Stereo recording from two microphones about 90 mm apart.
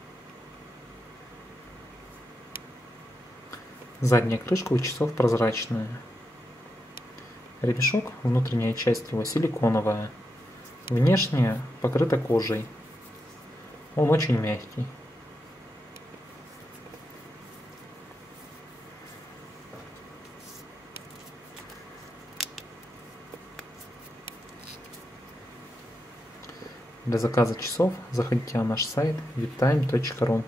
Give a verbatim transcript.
Задняя крышка у часов прозрачная. Ремешок, внутренняя часть его силиконовая. Внешняя покрыта кожей. Он очень мягкий. Для заказа часов заходите на наш сайт виптайм точка ру.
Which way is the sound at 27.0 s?
35° left (ahead or behind).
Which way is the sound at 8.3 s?
30° left (ahead or behind).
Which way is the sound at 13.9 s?
30° left (ahead or behind).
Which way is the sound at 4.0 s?
35° left (ahead or behind).